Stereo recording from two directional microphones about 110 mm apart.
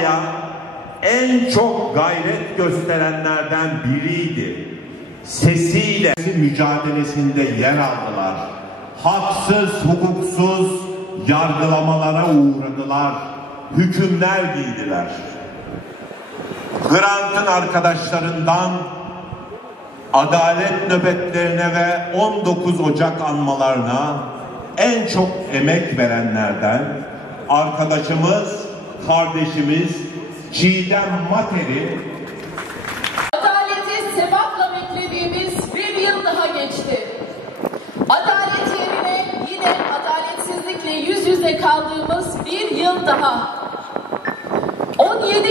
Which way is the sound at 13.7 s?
35° right (ahead or behind).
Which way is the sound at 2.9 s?
45° left (ahead or behind).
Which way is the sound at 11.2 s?
50° right (ahead or behind).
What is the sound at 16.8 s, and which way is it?
A man's voice, 20° right (ahead or behind).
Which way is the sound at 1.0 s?
45° left (ahead or behind).